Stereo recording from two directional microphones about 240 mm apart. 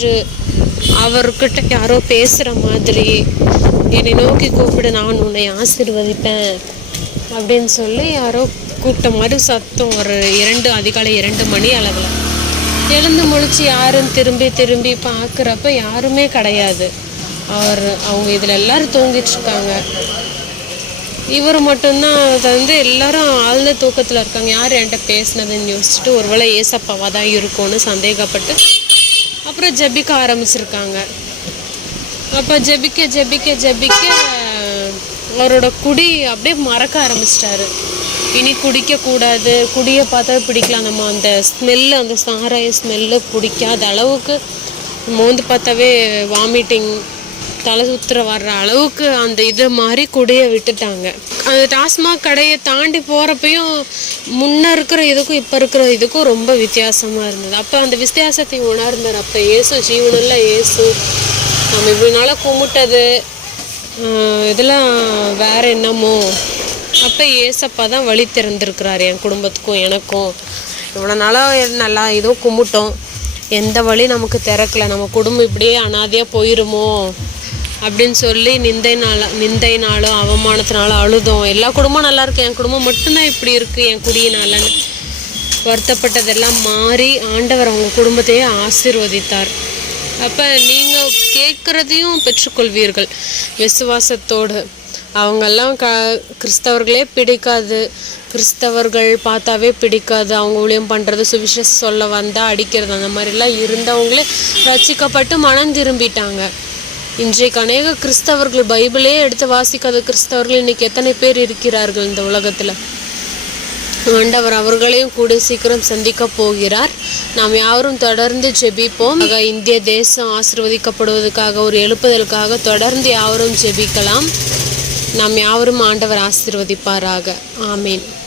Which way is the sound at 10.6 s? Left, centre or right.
Left.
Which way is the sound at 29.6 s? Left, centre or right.
Left.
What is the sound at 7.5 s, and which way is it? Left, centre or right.
Speech, left.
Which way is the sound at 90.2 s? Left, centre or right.
Left.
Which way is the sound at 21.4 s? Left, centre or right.
Left.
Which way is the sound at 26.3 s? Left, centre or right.
Left.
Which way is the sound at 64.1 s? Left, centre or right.
Left.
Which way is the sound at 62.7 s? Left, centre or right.
Left.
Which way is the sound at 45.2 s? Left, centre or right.
Left.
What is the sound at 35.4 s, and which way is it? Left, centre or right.
Speech, left.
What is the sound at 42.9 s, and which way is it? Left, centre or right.
Speech, left.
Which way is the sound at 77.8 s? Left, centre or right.
Left.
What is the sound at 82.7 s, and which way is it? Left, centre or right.
Speech, left.